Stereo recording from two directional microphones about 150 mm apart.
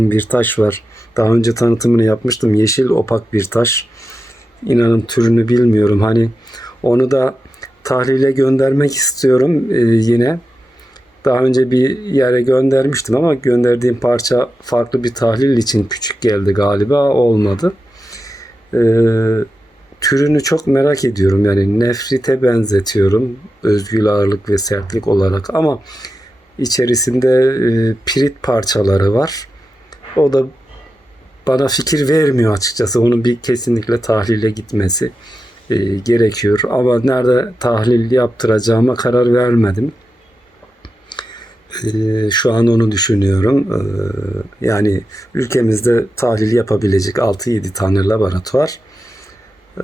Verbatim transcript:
bir taş var. Daha önce tanıtımını yapmıştım. Yeşil opak bir taş. İnanın türünü bilmiyorum. Hani onu da tahlile göndermek istiyorum ee, yine. Daha önce bir yere göndermiştim ama gönderdiğim parça farklı bir tahlil için küçük geldi galiba. Olmadı. Ee, türünü çok merak ediyorum. Yani nefrite benzetiyorum. Özgül ağırlık ve sertlik olarak. Ama içerisinde e, pirit parçaları var. O da bana fikir vermiyor açıkçası. Onun bir kesinlikle tahlile gitmesi e, gerekiyor. Ama nerede tahlil yaptıracağıma karar vermedim. E, şu an onu düşünüyorum. E, yani ülkemizde tahlil yapabilecek altı yedi tane laboratuvar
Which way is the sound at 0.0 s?
15° left (ahead or behind).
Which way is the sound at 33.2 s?
25° left (ahead or behind).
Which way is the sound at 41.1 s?
30° left (ahead or behind).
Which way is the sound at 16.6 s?
25° left (ahead or behind).